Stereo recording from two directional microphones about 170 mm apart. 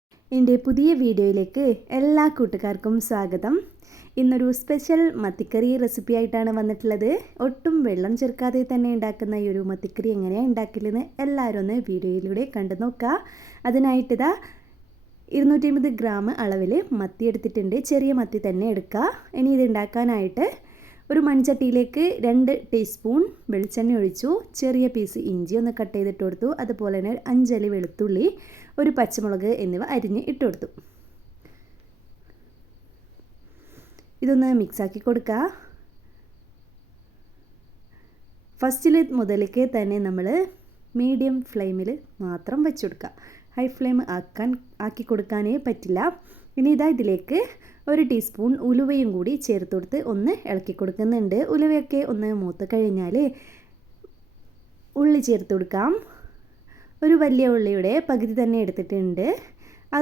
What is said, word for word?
എൻ്റെ പുതിയ വീഡിയോയിലേക്ക് എല്ലാ കൂട്ടുകാർക്കും സ്വാഗതം. ഇന്നൊരു സ്പെഷ്യൽ മത്തിക്കറി റെസിപ്പി ആയിട്ടാണ് വന്നിട്ടുള്ളത്. ഒട്ടും വെള്ളം ചേർക്കാതെ തന്നെ ഉണ്ടാക്കുന്ന ഈ ഒരു മത്തിക്കറി എങ്ങനെയാണ് ഉണ്ടാക്കില്ലെന്ന് എല്ലാവരും ഒന്ന് വീഡിയോയിലൂടെ കണ്ടു നോക്കുക. അതിനായിട്ടിതാ ഇരുന്നൂറ്റി അമ്പത് ഗ്രാം അളവിൽ മത്തി എടുത്തിട്ടുണ്ട്. ചെറിയ മത്തി തന്നെ എടുക്കുക. ഇനി ഇത് ഉണ്ടാക്കാനായിട്ട് ഒരു മൺചട്ടിയിലേക്ക് രണ്ട് ടീസ്പൂൺ വെളിച്ചെണ്ണ ഒഴിച്ചു. ചെറിയ പീസ് ഇഞ്ചി ഒന്ന് കട്ട് ചെയ്തിട്ട് കൊടുത്തു. അതുപോലെ തന്നെ അഞ്ചല്ലി വെളുത്തുള്ളി, ഒരു പച്ചമുളക് എന്നിവ അരിഞ്ഞ് ഇട്ട് കൊടുത്തു. ഇതൊന്ന് മിക്സാക്കി കൊടുക്കുക. ഫസ്റ്റിൽ മുതലേക്ക് തന്നെ നമ്മൾ മീഡിയം ഫ്ലെയിമിൽ മാത്രം വെച്ച് കൊടുക്കുക. ഹൈ ഫ്ലെയിം ആക്കാൻ ആക്കി കൊടുക്കാനേ പറ്റില്ല. ഇനി ഇതാ ഇതിലേക്ക് ഒരു ടീസ്പൂൺ ഉലുവയും കൂടി ചേർത്ത് കൊടുത്ത് ഒന്ന് ഇളക്കി കൊടുക്കുന്നുണ്ട്. ഉലുവയൊക്കെ ഒന്ന് മൂത്ത് കഴിഞ്ഞാൽ ഉള്ളി ചേർത്ത് കൊടുക്കാം. ഒരു വലിയ ഉള്ളിയുടെ പകുതി തന്നെ എടുത്തിട്ടുണ്ട്.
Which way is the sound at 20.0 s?
20° right (ahead or behind).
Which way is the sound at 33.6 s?
15° right (ahead or behind).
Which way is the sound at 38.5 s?
20° right (ahead or behind).